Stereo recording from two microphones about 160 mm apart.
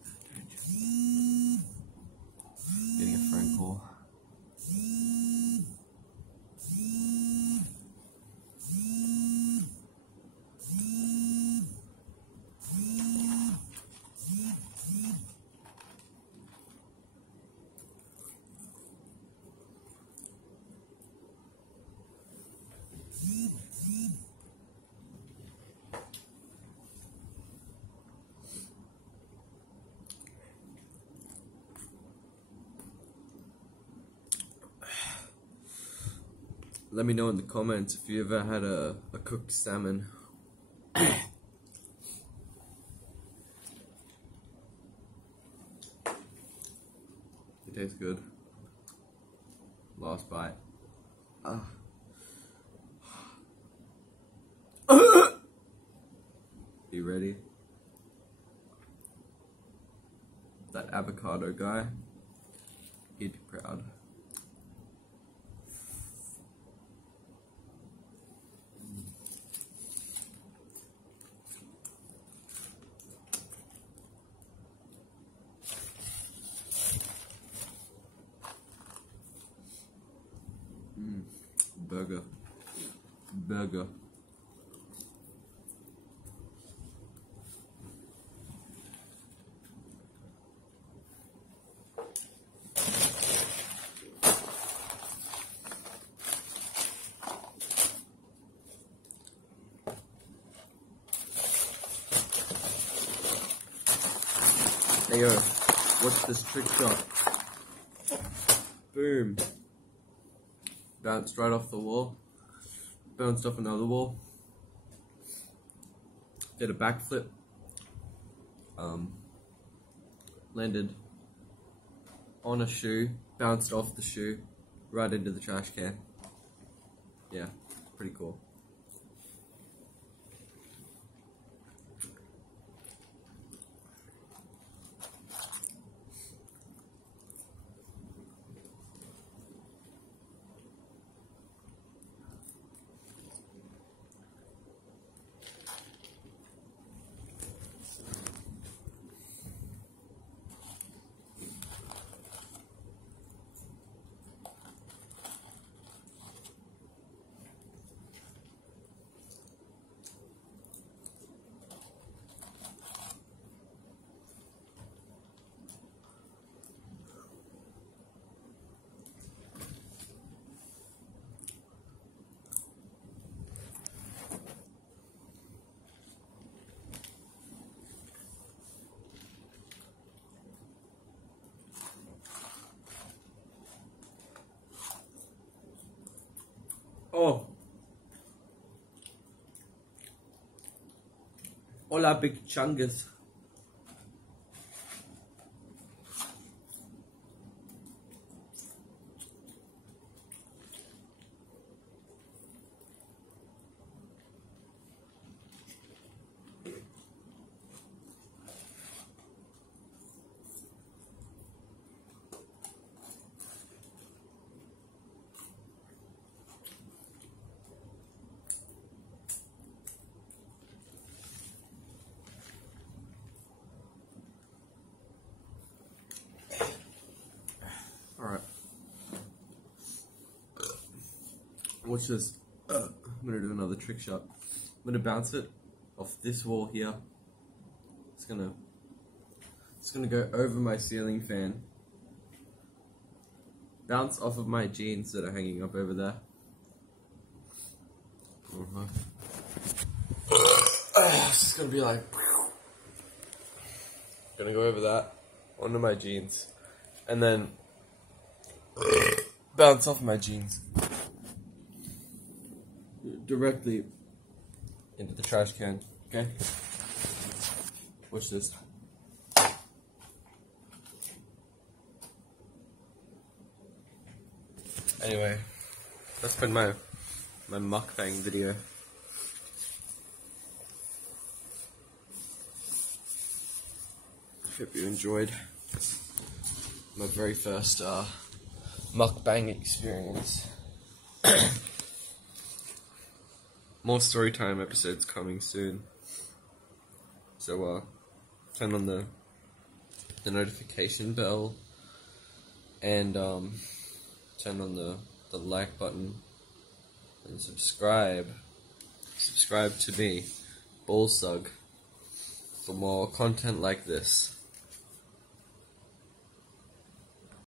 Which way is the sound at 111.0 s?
15° left (ahead or behind).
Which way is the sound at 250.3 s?
25° left (ahead or behind).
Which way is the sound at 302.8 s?
15° left (ahead or behind).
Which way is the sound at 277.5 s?
Centre (ahead or behind).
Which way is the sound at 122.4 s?
15° left (ahead or behind).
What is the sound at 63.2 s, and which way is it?
Speech, 10° left (ahead or behind).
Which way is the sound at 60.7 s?
15° left (ahead or behind).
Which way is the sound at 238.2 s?
10° left (ahead or behind).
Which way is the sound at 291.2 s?
5° left (ahead or behind).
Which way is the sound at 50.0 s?
10° left (ahead or behind).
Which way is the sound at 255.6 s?
15° left (ahead or behind).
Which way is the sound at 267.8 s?
10° left (ahead or behind).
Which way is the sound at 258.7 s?
Centre (ahead or behind).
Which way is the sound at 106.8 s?
15° left (ahead or behind).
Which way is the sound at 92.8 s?
45° left (ahead or behind).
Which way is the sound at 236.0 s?
10° left (ahead or behind).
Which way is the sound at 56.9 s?
10° left (ahead or behind).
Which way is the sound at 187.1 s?
10° left (ahead or behind).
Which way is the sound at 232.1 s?
10° left (ahead or behind).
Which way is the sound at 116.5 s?
10° left (ahead or behind).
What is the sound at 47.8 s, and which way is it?
Speech, 10° left (ahead or behind).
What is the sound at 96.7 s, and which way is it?
Walk, 45° left (ahead or behind).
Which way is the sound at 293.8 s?
Centre (ahead or behind).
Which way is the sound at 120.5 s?
15° left (ahead or behind).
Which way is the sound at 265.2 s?
15° left (ahead or behind).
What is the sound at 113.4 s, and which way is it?
Speech, 15° left (ahead or behind).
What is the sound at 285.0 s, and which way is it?
Speech, centre (ahead or behind).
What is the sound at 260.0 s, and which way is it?
Speech, 30° right (ahead or behind).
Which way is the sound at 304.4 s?
10° left (ahead or behind).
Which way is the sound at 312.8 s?
10° left (ahead or behind).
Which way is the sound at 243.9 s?
10° left (ahead or behind).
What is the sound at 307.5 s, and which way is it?
Speech, 10° left (ahead or behind).